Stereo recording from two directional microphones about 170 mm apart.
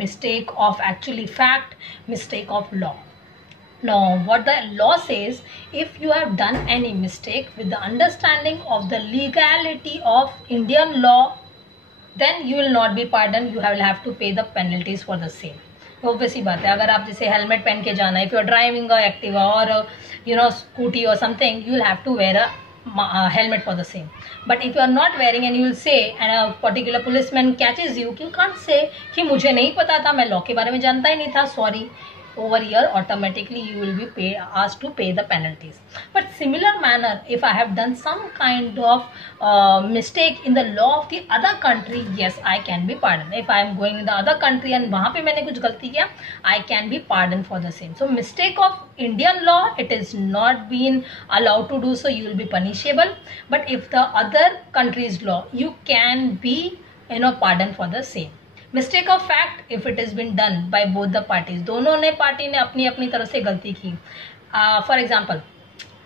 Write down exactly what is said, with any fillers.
mistake of actually fact, mistake of law. Now what the law says, if you have done any mistake with the understanding of the legality of Indian law, then you will not be pardoned, you will have to pay the penalties for the same. Obvious सी बात है, अगर आप जैसे helmet पहन के जाना, if you are driving a Activa or you know scooty or something, you will have to wear a uh, helmet for the same. But if you are not wearing and you will say, and a particular policeman catches you, you can't say कि मुझे नहीं पता था, मैं law के बारे में जानता ही नहीं था, sorry. Over here automatically you will be pay, asked to pay the penalties. But similar manner, if I have done some kind of uh, mistake in the law of the other country, yes, I can be pardoned. If I am going in the other country and वहाँ पे मैंने कुछ गलती किया, I can be pardoned for the same. So mistake of Indian law, it is not been allowed to do so, you will be punishable. But if the other country's law, you can be you know pardoned for the same. Mistake of fact, if it is been done by both the parties, दोनों ने party ने अपनी अपनी तरफ से गलती की. For example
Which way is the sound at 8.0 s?
35° right (ahead or behind).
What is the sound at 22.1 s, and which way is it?
A woman's voice, 35° right (ahead or behind).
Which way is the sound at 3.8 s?
35° right (ahead or behind).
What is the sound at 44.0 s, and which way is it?
A woman's voice, 35° right (ahead or behind).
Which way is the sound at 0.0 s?
35° right (ahead or behind).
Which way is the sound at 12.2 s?
35° right (ahead or behind).